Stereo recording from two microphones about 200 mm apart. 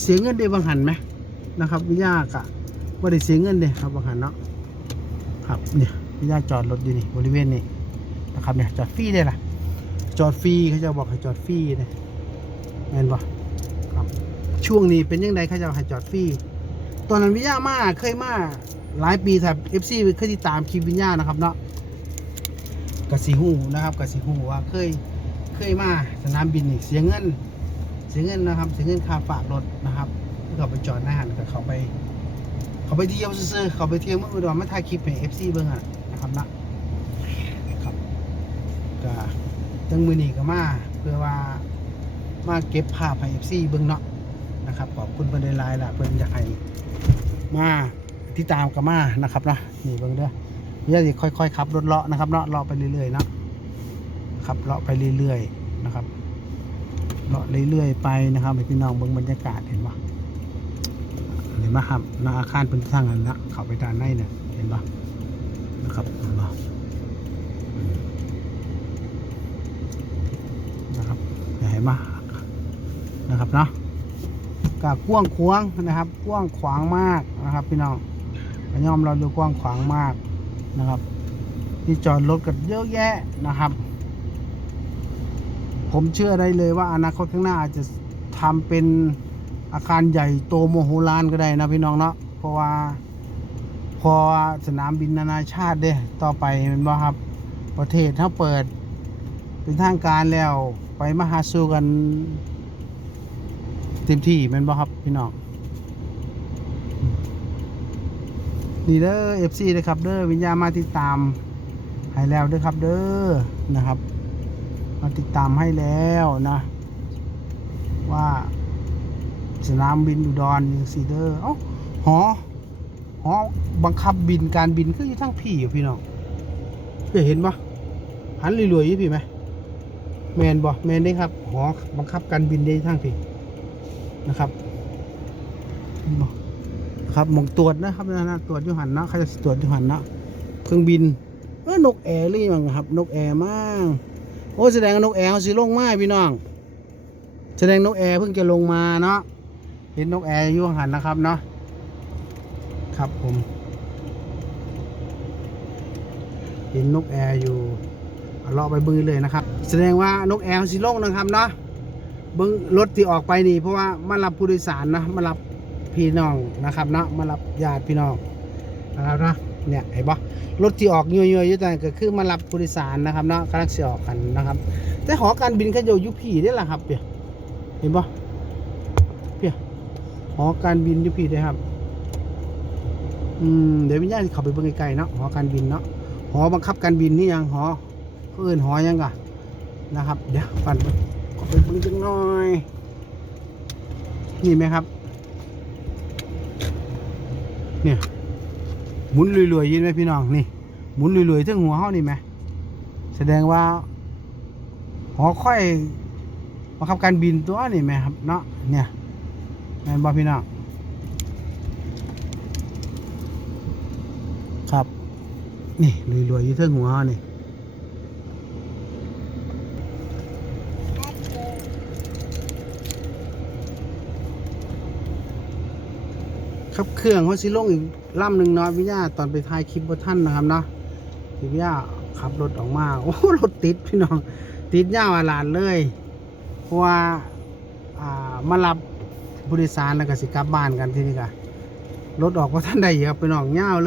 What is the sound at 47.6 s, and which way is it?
A man's voice, 40° right (ahead or behind).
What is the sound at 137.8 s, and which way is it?
Speech, 15° right (ahead or behind).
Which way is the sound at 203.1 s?
15° right (ahead or behind).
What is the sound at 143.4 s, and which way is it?
A man's voice, 30° right (ahead or behind).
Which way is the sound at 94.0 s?
20° right (ahead or behind).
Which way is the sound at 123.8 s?
20° right (ahead or behind).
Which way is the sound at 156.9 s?
10° right (ahead or behind).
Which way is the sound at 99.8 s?
15° right (ahead or behind).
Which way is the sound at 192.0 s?
10° left (ahead or behind).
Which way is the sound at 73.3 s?
Centre (ahead or behind).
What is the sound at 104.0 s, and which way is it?
Speech, 30° right (ahead or behind).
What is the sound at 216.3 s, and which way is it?
Speech, 20° right (ahead or behind).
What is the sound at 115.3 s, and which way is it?
A man's voice, 15° right (ahead or behind).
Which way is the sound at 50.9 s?
25° right (ahead or behind).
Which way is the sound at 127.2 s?
10° right (ahead or behind).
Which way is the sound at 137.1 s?
40° right (ahead or behind).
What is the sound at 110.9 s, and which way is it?
Speech, 5° right (ahead or behind).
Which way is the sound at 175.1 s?
10° right (ahead or behind).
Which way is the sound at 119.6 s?
15° right (ahead or behind).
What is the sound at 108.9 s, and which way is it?
Speech, 25° right (ahead or behind).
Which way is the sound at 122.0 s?
45° right (ahead or behind).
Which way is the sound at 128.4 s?
Centre (ahead or behind).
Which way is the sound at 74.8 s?
10° right (ahead or behind).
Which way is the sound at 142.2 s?
65° right (ahead or behind).